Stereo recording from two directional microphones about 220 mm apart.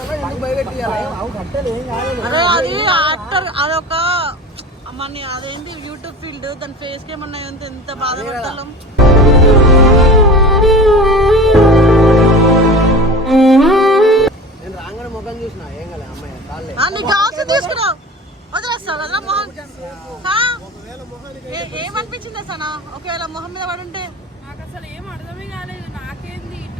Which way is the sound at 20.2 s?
25° right (ahead or behind).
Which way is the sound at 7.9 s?
25° right (ahead or behind).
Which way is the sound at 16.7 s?
25° right (ahead or behind).